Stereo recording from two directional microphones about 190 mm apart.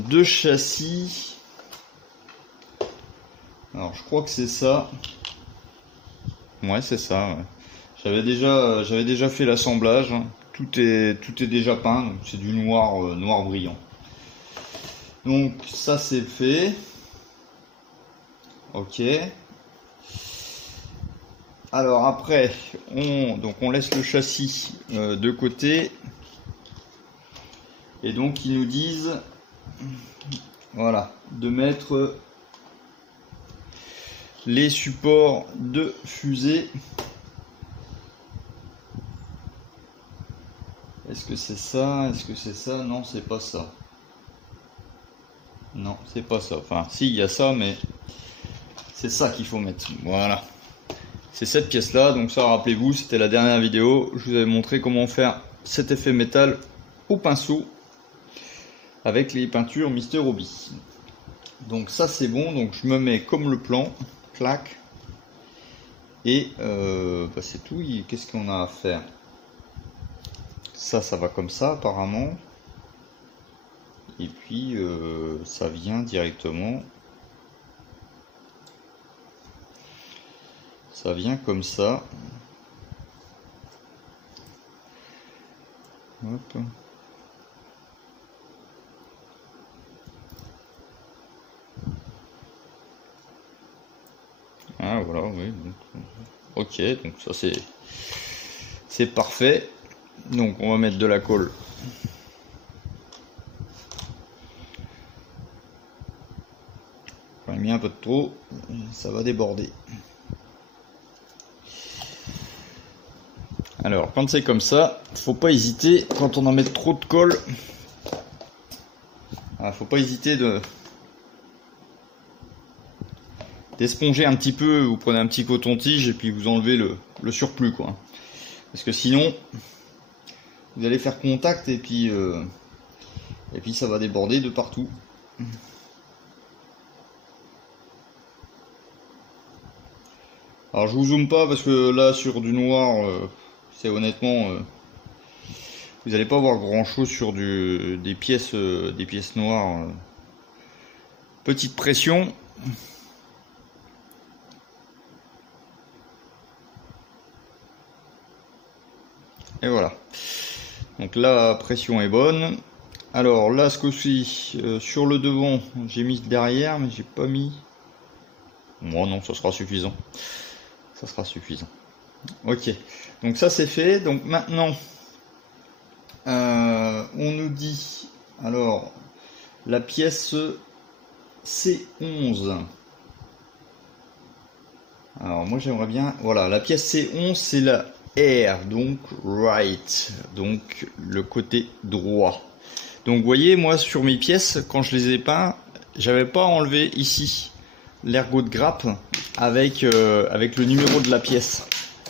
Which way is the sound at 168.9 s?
35° left (ahead or behind).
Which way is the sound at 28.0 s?
40° left (ahead or behind).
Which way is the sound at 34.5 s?
45° left (ahead or behind).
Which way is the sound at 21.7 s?
40° left (ahead or behind).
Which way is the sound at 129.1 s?
40° left (ahead or behind).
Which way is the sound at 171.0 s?
50° left (ahead or behind).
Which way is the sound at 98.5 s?
40° left (ahead or behind).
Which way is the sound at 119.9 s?
45° left (ahead or behind).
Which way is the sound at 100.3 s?
40° left (ahead or behind).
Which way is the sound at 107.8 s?
40° left (ahead or behind).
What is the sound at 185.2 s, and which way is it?
Speech, 40° left (ahead or behind).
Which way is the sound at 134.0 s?
45° left (ahead or behind).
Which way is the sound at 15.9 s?
40° left (ahead or behind).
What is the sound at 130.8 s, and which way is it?
Speech, 45° left (ahead or behind).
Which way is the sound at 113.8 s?
40° left (ahead or behind).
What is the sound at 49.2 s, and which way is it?
Speech, 45° left (ahead or behind).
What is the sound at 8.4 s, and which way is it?
Speech, 40° left (ahead or behind).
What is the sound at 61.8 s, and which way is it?
Speech, 35° left (ahead or behind).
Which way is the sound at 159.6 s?
50° left (ahead or behind).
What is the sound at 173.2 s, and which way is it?
Speech, 50° left (ahead or behind).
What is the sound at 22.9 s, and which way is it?
Speech, 40° left (ahead or behind).